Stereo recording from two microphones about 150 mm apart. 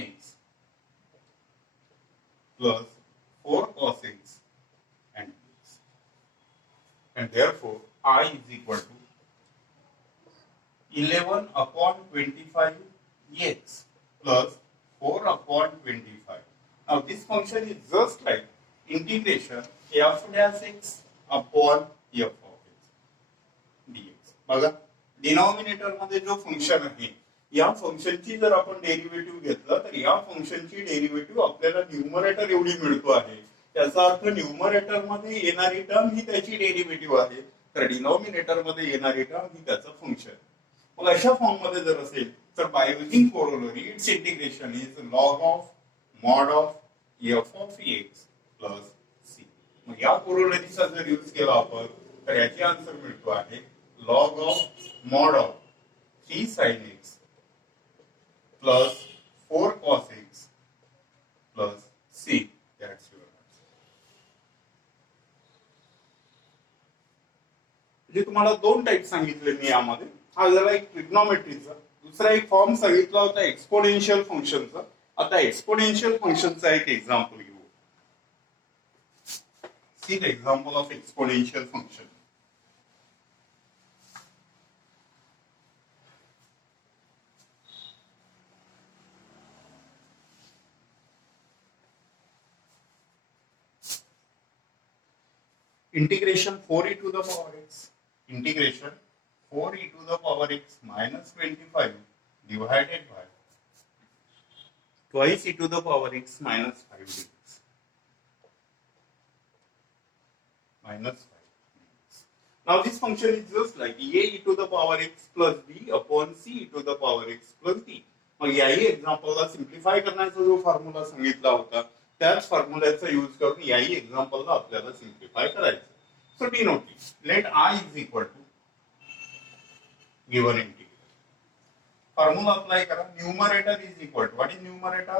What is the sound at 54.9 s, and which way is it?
A man's voice, 15° left (ahead or behind).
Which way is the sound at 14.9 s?
20° left (ahead or behind).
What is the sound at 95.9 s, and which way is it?
Speech, 20° left (ahead or behind).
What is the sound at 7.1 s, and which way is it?
A man's voice, 20° left (ahead or behind).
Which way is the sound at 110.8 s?
20° left (ahead or behind).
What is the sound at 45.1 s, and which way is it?
A man's voice, 20° left (ahead or behind).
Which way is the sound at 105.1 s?
20° left (ahead or behind).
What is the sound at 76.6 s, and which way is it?
A man's voice, 15° left (ahead or behind).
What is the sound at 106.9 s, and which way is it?
Speech, 20° left (ahead or behind).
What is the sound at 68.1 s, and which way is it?
A man's voice, 20° left (ahead or behind).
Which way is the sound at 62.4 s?
25° left (ahead or behind).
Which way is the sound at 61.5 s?
20° left (ahead or behind).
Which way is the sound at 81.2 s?
25° left (ahead or behind).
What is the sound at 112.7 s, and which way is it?
A man's voice, 20° left (ahead or behind).